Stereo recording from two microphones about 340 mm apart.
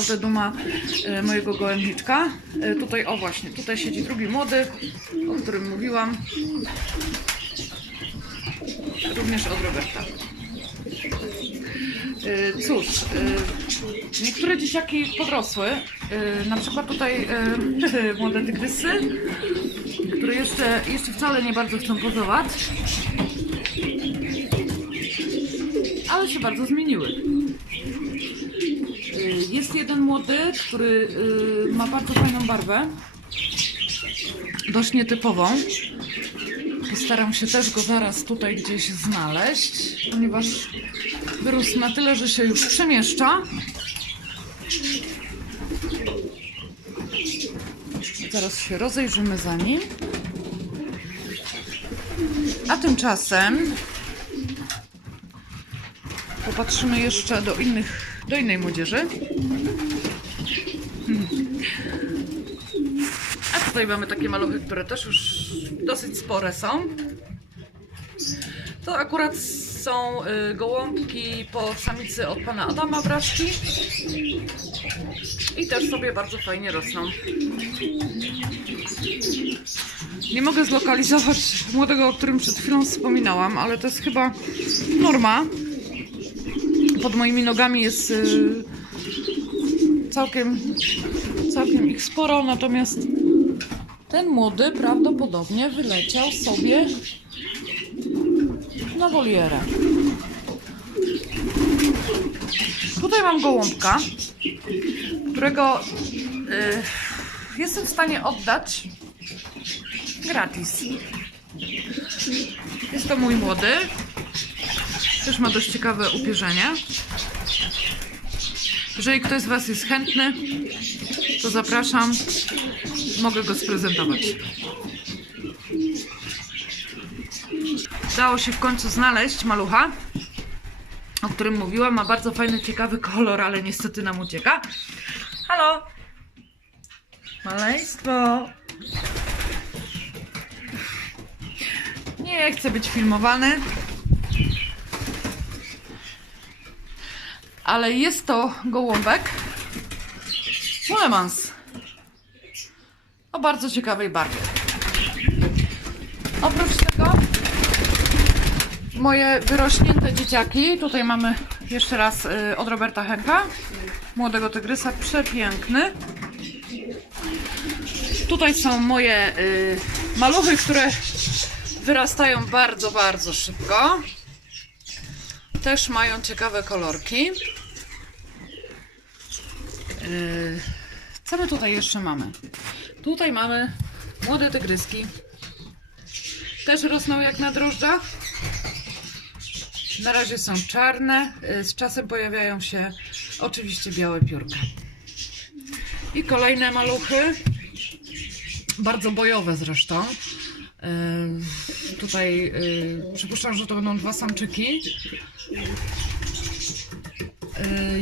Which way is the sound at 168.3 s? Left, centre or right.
Centre.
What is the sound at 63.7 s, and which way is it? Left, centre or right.
Speech, centre.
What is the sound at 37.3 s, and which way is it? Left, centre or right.
Speech, centre.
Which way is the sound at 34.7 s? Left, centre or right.
Centre.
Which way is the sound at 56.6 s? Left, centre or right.
Centre.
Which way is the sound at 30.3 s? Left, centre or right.
Centre.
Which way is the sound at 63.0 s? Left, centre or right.
Right.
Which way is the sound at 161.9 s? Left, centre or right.
Centre.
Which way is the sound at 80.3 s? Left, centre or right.
Centre.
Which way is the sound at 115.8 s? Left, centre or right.
Centre.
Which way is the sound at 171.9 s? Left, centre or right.
Centre.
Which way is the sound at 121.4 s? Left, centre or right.
Centre.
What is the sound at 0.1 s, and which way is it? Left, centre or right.
Speech, centre.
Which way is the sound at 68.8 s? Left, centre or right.
Centre.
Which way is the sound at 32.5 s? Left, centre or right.
Centre.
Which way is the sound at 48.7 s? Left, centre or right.
Centre.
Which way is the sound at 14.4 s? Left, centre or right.
Centre.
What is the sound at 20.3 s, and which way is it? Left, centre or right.
Speech, centre.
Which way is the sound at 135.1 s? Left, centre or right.
Centre.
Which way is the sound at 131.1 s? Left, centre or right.
Centre.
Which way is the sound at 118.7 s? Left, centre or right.
Centre.